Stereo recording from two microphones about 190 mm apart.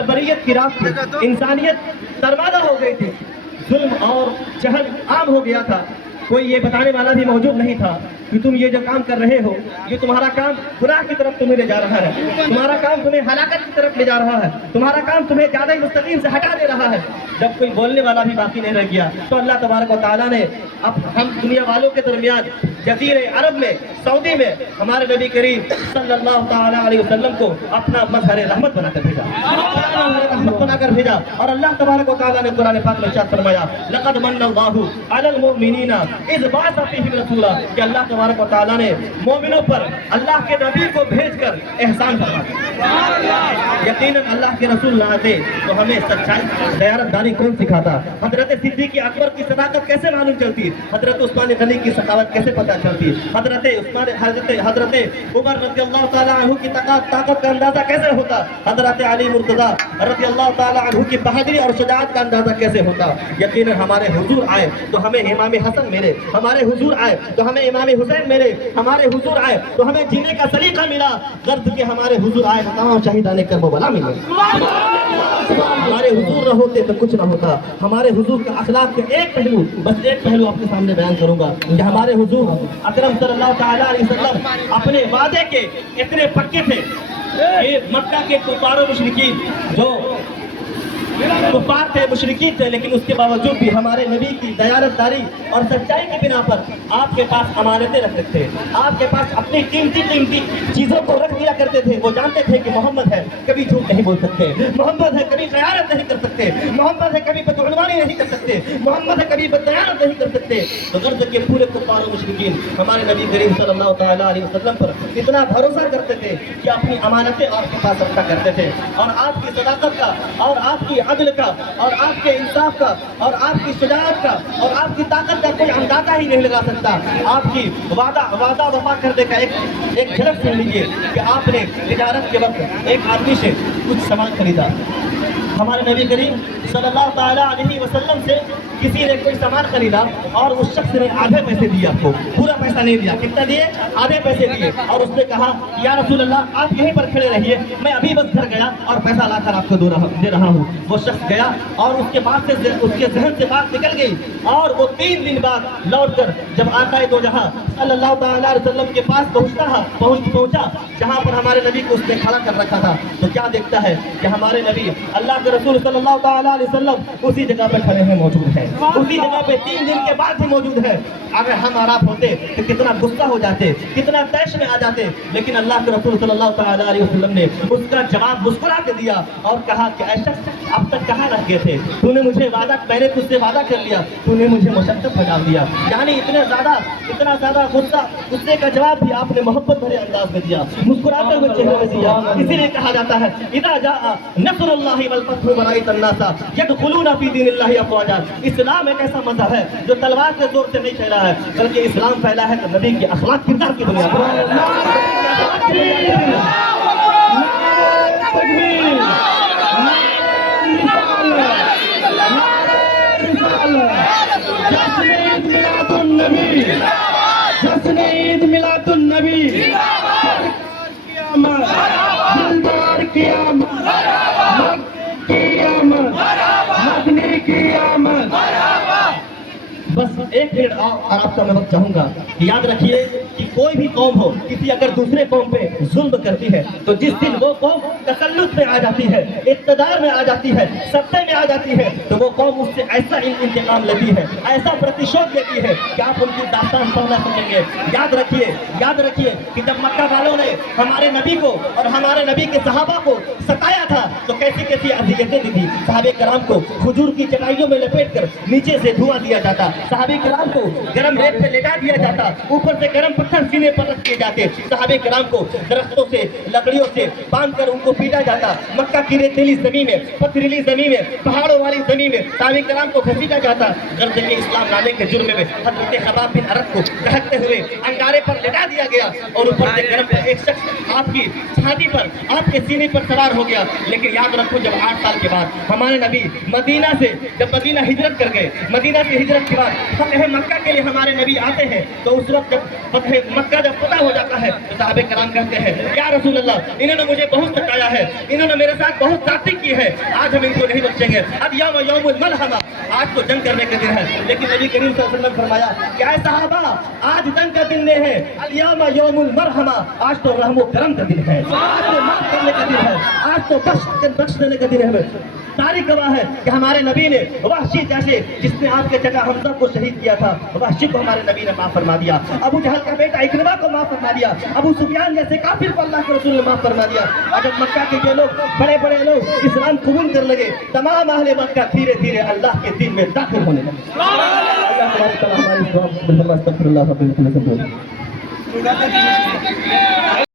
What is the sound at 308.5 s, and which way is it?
A man's voice, 60° left (ahead or behind).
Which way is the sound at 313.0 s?
60° left (ahead or behind).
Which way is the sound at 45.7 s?
50° left (ahead or behind).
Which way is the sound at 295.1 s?
50° left (ahead or behind).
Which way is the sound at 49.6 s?
55° left (ahead or behind).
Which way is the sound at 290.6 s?
55° left (ahead or behind).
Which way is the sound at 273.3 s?
50° left (ahead or behind).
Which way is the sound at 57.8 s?
45° left (ahead or behind).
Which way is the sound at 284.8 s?
50° left (ahead or behind).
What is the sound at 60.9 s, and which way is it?
A man's voice, 45° left (ahead or behind).